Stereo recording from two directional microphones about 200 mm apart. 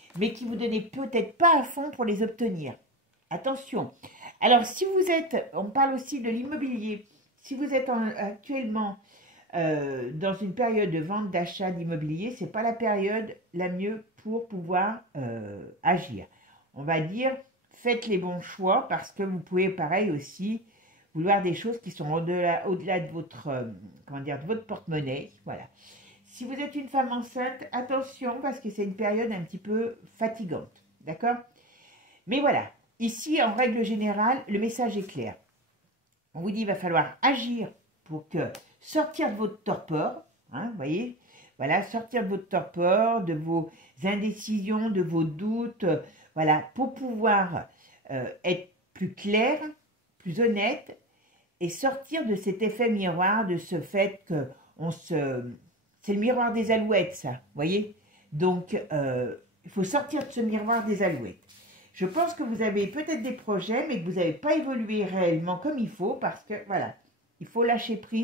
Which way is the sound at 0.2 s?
35° right (ahead or behind).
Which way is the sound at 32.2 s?
40° right (ahead or behind).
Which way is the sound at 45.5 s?
40° right (ahead or behind).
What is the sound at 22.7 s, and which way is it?
Speech, 45° right (ahead or behind).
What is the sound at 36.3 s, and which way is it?
Speech, 40° right (ahead or behind).